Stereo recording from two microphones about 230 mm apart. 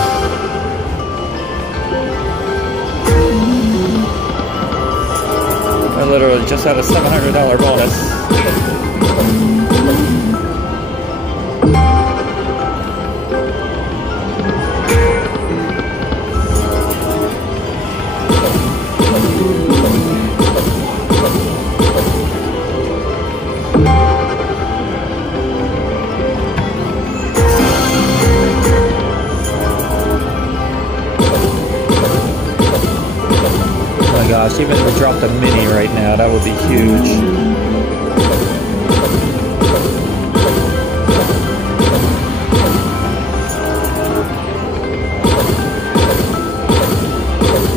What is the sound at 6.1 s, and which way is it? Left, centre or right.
Speech, right.